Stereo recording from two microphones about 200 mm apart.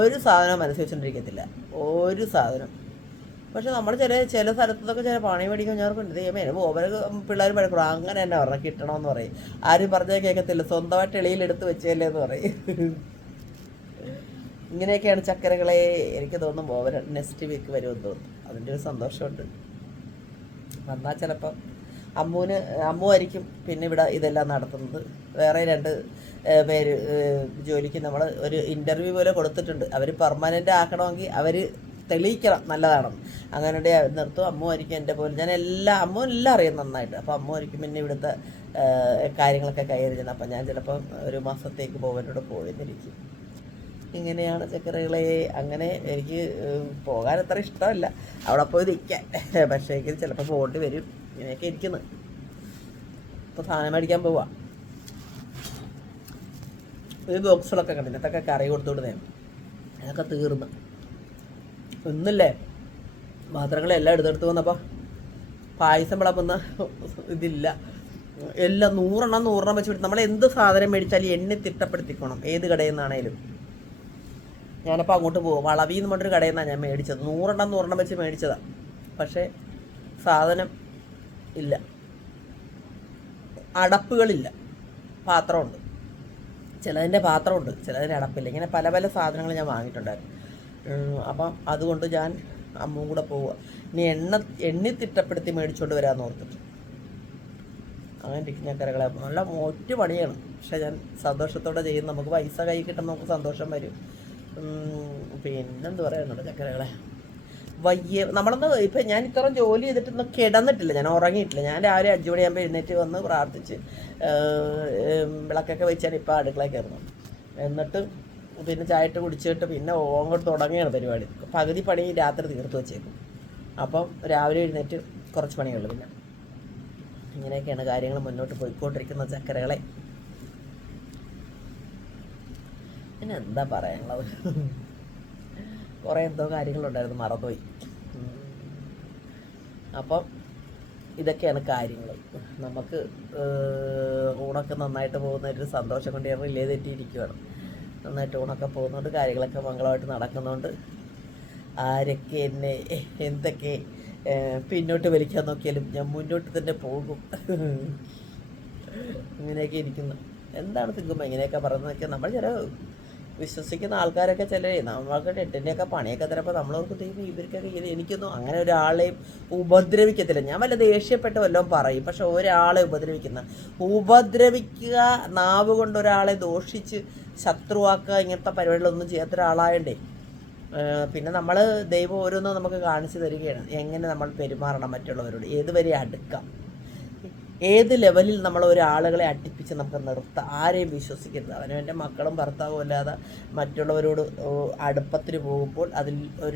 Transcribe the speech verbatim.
ഒരു സാധനം മനസ്സിൽ വെച്ചോണ്ടിരിക്കത്തില്ല, ഒരു സാധനം. പക്ഷെ നമ്മൾ ചില ചില സ്ഥലത്തൊക്കെ ചില പണി മേടിക്കുന്നവർക്ക് ദൈവമേ ഓവർ പിള്ളേർ പഴക്കണം അങ്ങനെ തന്നെ പറഞ്ഞാൽ കിട്ടണമെന്ന് പറയും. ആരും പറഞ്ഞാൽ കേൾക്കത്തില്ല, സ്വന്തമായിട്ട് എളിയിലെടുത്ത് വെച്ചല്ലേ എന്ന് പറയും. ഇങ്ങനെയൊക്കെയാണ് ചക്കരകളെ. എനിക്ക് തോന്നുന്നു ഓവർ നെക്സ്റ്റ് വീക്ക് വരുമെന്ന് തോന്നുന്നു. അതിൻ്റെ ഒരു സന്തോഷമുണ്ട്. വന്നാൽ ചിലപ്പം അമ്മൂന് അമ്മു ആയിരിക്കും പിന്നെ ഇവിടെ ഇതെല്ലാം നടത്തുന്നത്. വേറെ രണ്ട് പേര് ജോലിക്ക് നമ്മൾ ഒരു ഇൻ്റർവ്യൂ പോലെ കൊടുത്തിട്ടുണ്ട്. അവർ പെർമനൻ്റ് ആക്കണമെങ്കിൽ അവർ തെളിയിക്കണം നല്ലതാണെന്ന്. അങ്ങനെ നിർത്തും. അമ്മു ആയിരിക്കും എൻ്റെ പോലെ. ഞാൻ എല്ലാ അമ്മു എല്ലാം അറിയാം നന്നായിട്ട്. അപ്പോൾ അമ്മു ആയിരിക്കും പിന്നെ ഇവിടുത്തെ കാര്യങ്ങളൊക്കെ കൈകാര്യം ചെയ്യുന്നത്. അപ്പം ഞാൻ ചിലപ്പം ഒരു മാസത്തേക്ക് പോകാനോട് പോയെന്നിരിക്കും. ഇങ്ങനെയാണ് ചക്കരകളെ. അങ്ങനെ എനിക്ക് പോകാൻ അത്ര ഇഷ്ടമല്ല അവിടെ പോയി നിൽക്കാൻ. പക്ഷേ എനിക്ക് ചിലപ്പോൾ പോകേണ്ടി വരും. ഇങ്ങനെയൊക്കെ ഇരിക്കുന്നു. ഇപ്പോൾ സാധനം മേടിക്കാൻ പോവാം. ഒരു ബോക്സുകളൊക്കെ കണ്ടില്ല, അതൊക്കെ കറി കൊടുത്തുവിടുന്നേ. അതൊക്കെ തീർന്ന് ഒന്നില്ലേ പാത്രങ്ങളെല്ലാം എടുത്തെടുത്ത് വന്നപ്പോൾ പായസം വിളമ്പുന്ന ഇതില്ല. എല്ലാം നൂറെണ്ണം നൂറെണ്ണം വെച്ച് വിട്ട് നമ്മൾ എന്ത് സാധനം മേടിച്ചാലും എണ്ണി തിട്ടപ്പെടുത്തിക്കണം, ഏത് കടയിൽ നിന്നാണേലും. ഞാനപ്പോൾ അങ്ങോട്ട് പോകും. വളവി എന്ന് പറഞ്ഞൊരു കടയിൽ നിന്നാണ് ഞാൻ മേടിച്ചത്. നൂറെണ്ണം നൂറെണ്ണം വെച്ച് മേടിച്ചതാണ്. പക്ഷേ സാധനം ഇല്ല, അടപ്പുകളില്ല. പാത്രമുണ്ട്, ചിലതിൻ്റെ പാത്രമുണ്ട്, ചിലതിൻ്റെ അടപ്പില്ല. ഇങ്ങനെ പല പല സാധനങ്ങൾ ഞാൻ വാങ്ങിയിട്ടുണ്ടായിരുന്നു. അപ്പം അതുകൊണ്ട് ഞാൻ അമ്മയും കൂടെ പോവുക. ഇനി എണ്ണ എണ്ണി തിട്ടപ്പെടുത്തി മേടിച്ചുകൊണ്ട് വരാമെന്ന് ഓർത്തിട്ട് അങ്ങനെ ഇരിക്കുന്ന കരകളെ. നല്ല ഒറ്റ പണിയാണ്. പക്ഷേ ഞാൻ സന്തോഷത്തോടെ ചെയ്യും. നമുക്ക് പൈസ കൈ കിട്ടുമ്പോൾ നമുക്ക് സന്തോഷം വരും. പിന്നെന്ത് പറയാനുണ്ട് ചക്കരകളെ. വയ്യ നമ്മളൊന്ന് ഇപ്പം ഞാൻ ഇത്രയും ജോലി ചെയ്തിട്ടൊന്നും കിടന്നിട്ടില്ല, ഞാൻ ഉറങ്ങിയിട്ടില്ല. ഞാൻ രാവിലെ അഞ്ച് മണിയാകുമ്പോൾ എഴുന്നേറ്റ് വന്ന് പ്രാർത്ഥിച്ച് വിളക്കൊക്കെ വെച്ചാണ് ഇപ്പോൾ അടുക്കളയിൽ കയറുന്നത്. എന്നിട്ട് പിന്നെ ചായയിട്ട് കുടിച്ചിട്ട് പിന്നെ അങ്ങോട്ട് തുടങ്ങിയാണ് പരിപാടി. പകുതി പണി രാത്രി തീർത്ത് വെച്ചേക്കും. അപ്പം രാവിലെ എഴുന്നേറ്റ് കുറച്ച് പണിയുള്ളൂ. പിന്നെ ഇങ്ങനെയൊക്കെയാണ് കാര്യങ്ങൾ മുന്നോട്ട് പോയിക്കൊണ്ടിരിക്കുന്ന ചക്കരകളെ. പിന്നെ എന്താ പറയാനുള്ളത്, കുറേ എന്തോ കാര്യങ്ങളുണ്ടായിരുന്നു മറന്നുപോയി. അപ്പം ഇതൊക്കെയാണ് കാര്യങ്ങൾ. നമുക്ക് ഊണൊക്കെ നന്നായിട്ട് പോകുന്നൊരു സന്തോഷം കൊണ്ട് ഞാൻ റിലേ തെറ്റിയിരിക്കുകയാണ്. നന്നായിട്ട് ഊണൊക്കെ പോകുന്നതുകൊണ്ട് കാര്യങ്ങളൊക്കെ മംഗളമായിട്ട് നടക്കുന്നതുകൊണ്ട് ആരൊക്കെ എന്നെ എന്തൊക്കെ പിന്നോട്ട് വലിക്കാൻ നോക്കിയാലും ഞാൻ മുന്നോട്ട് തന്നെ പോകും. ഇങ്ങനെയൊക്കെ ഇരിക്കുന്നു. എന്താണ് തിങ്കുമ്പോൾ ഇങ്ങനെയൊക്കെ പറയുന്നതൊക്കെ നമ്മൾ ചില വിശ്വസിക്കുന്ന ആൾക്കാരൊക്കെ ചില നമ്മൾക്ക് ടെട്ടിൻ്റെയൊക്കെ പണിയൊക്കെ തരപ്പോൾ നമ്മളവർക്ക് തീരുമ്പോൾ ഇവർക്കൊക്കെ ഇത് എനിക്കൊന്നും അങ്ങനെ ഒരാളെയും ഉപദ്രവിക്കത്തില്ല. ഞാൻ വല്ല ദേഷ്യപ്പെട്ട് വല്ലതും പറയും, പക്ഷെ ഒരാളെ ഉപദ്രവിക്കുന്ന ഉപദ്രവിക്കുക നാവ് കൊണ്ട് ഒരാളെ ദോഷിച്ച് ശത്രുവാക്കുക ഇങ്ങനത്തെ പരിപാടികളൊന്നും ചെയ്യാത്ത ഒരാളായണ്ടേ. പിന്നെ നമ്മൾ ദൈവം ഓരോന്നും നമുക്ക് കാണിച്ചു തരികയാണ് എങ്ങനെ നമ്മൾ പെരുമാറണം മറ്റുള്ളവരോട്, ഏതുവരെ അടുക്കാം, ഏത് ലെവലിൽ നമ്മൾ ഒരാളുകളെ അടുപ്പിച്ച് നമുക്ക് നിർത്താം. ആരെയും വിശ്വസിക്കരുത്. അവനവൻ്റെ മക്കളും ഭർത്താവും അല്ലാതെ മറ്റുള്ളവരോട് അടുപ്പത്തിന് പോകുമ്പോൾ അതിൽ ഒരു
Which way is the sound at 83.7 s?
15° left (ahead or behind).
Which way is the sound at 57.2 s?
15° left (ahead or behind).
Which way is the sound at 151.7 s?
20° left (ahead or behind).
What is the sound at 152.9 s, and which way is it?
Speech, 20° left (ahead or behind).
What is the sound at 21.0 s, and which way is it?
Speech, 15° left (ahead or behind).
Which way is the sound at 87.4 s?
15° left (ahead or behind).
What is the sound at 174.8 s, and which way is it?
Speech, 15° left (ahead or behind).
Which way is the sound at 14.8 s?
15° left (ahead or behind).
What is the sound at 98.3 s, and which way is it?
Speech, 15° left (ahead or behind).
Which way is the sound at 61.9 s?
15° left (ahead or behind).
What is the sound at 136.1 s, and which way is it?
Speech, 15° left (ahead or behind).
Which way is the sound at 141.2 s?
15° left (ahead or behind).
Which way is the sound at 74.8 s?
10° left (ahead or behind).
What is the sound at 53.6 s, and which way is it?
Speech, 15° left (ahead or behind).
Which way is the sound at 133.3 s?
20° left (ahead or behind).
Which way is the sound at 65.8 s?
15° left (ahead or behind).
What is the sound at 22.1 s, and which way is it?
A man's voice, 15° left (ahead or behind).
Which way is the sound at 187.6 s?
15° left (ahead or behind).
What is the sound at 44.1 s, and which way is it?
Speech, 15° left (ahead or behind).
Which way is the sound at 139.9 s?
15° left (ahead or behind).